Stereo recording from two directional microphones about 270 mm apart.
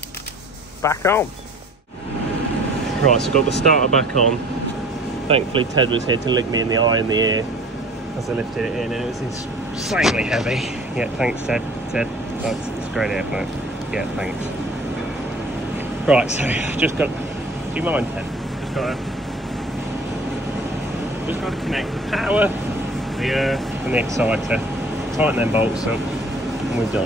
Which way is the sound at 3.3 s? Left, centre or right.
Left.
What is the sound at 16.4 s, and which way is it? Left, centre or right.
Speech, centre.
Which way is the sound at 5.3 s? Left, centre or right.
Centre.